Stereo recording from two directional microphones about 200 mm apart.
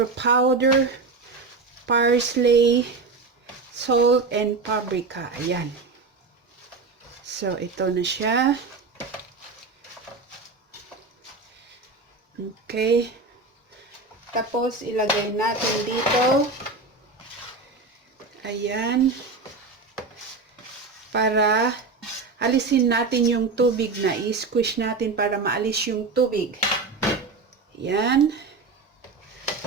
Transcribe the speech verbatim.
powder, parsley, salt, and paprika. Ayan. So, ito na siya. Okay. Tapos, ilagay natin dito. Ayan. Para alisin natin yung tubig na i-squish natin para maalis yung tubig. Ayan.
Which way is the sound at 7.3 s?
60° right (ahead or behind).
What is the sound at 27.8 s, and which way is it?
A woman's voice, 60° right (ahead or behind).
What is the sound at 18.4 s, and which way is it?
A woman's voice, 60° right (ahead or behind).